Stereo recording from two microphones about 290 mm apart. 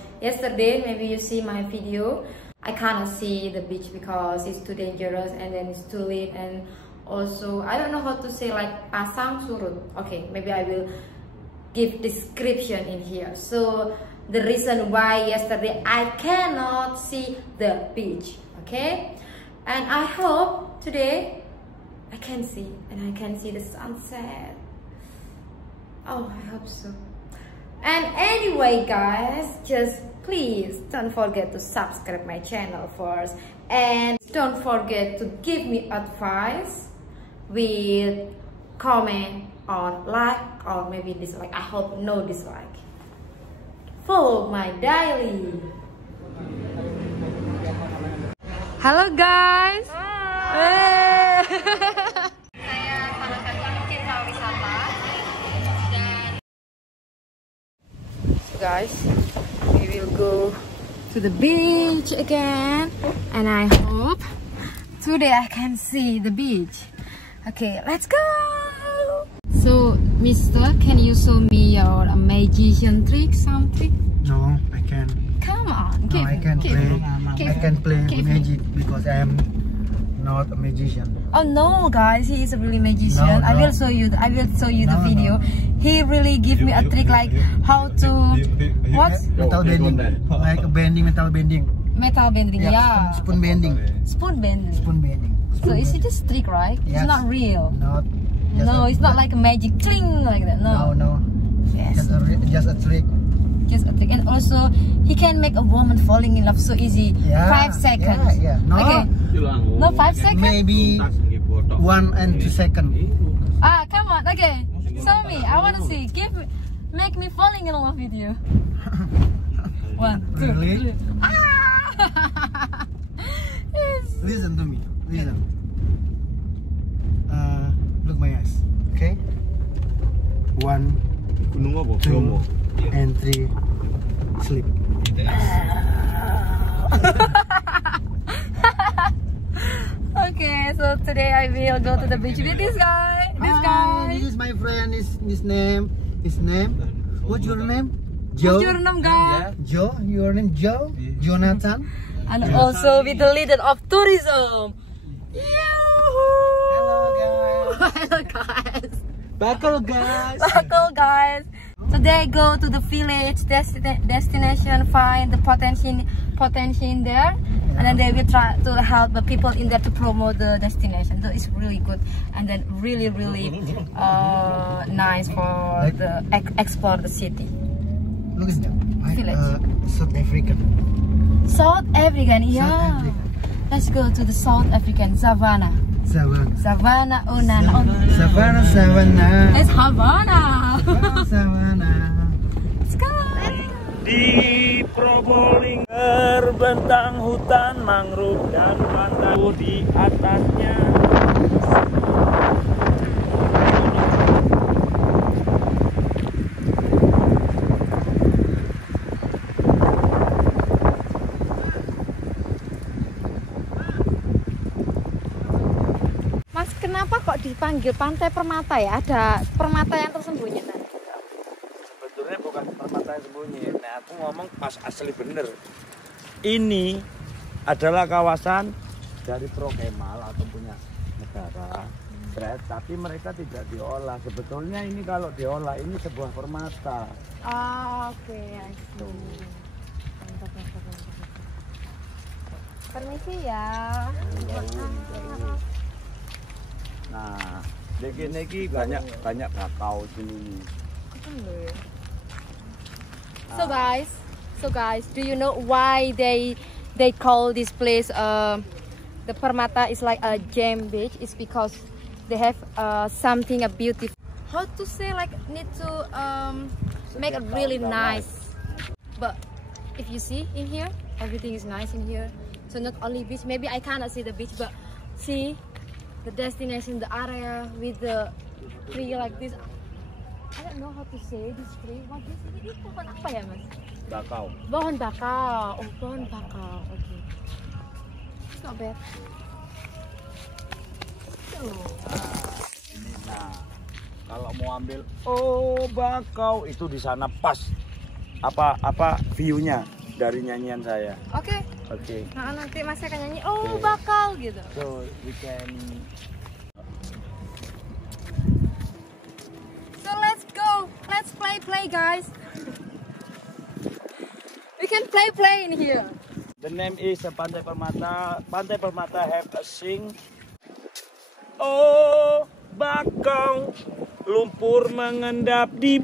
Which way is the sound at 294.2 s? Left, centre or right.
Centre.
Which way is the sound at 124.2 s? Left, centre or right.
Centre.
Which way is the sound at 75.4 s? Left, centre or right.
Centre.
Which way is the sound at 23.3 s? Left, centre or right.
Centre.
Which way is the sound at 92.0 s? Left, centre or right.
Centre.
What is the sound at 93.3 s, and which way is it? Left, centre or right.
A man's voice, centre.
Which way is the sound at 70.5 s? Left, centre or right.
Centre.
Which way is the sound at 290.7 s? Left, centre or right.
Centre.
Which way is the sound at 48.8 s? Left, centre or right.
Centre.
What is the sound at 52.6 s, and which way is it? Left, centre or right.
Music, centre.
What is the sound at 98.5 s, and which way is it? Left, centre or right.
A woman's voice, centre.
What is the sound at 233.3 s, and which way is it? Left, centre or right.
Speech, centre.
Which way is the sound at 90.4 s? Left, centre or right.
Centre.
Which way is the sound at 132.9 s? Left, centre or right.
Centre.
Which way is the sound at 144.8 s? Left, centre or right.
Left.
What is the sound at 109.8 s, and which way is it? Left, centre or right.
A woman's voice, centre.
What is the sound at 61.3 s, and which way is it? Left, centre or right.
A woman's voice, centre.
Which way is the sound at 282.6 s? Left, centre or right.
Centre.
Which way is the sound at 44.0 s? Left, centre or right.
Centre.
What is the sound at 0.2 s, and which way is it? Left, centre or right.
A woman's voice, centre.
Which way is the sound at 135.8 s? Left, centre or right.
Centre.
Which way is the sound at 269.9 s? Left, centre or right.
Centre.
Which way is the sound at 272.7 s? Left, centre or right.
Centre.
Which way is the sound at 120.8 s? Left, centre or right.
Centre.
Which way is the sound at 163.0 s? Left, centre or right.
Centre.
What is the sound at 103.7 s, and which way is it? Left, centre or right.
A woman's voice, centre.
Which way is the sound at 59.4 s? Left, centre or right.
Centre.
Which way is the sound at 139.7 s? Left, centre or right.
Centre.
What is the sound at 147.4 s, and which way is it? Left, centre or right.
Speech, left.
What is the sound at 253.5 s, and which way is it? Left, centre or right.
Speech, centre.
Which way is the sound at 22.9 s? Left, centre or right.
Centre.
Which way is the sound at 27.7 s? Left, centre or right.
Centre.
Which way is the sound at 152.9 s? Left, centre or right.
Centre.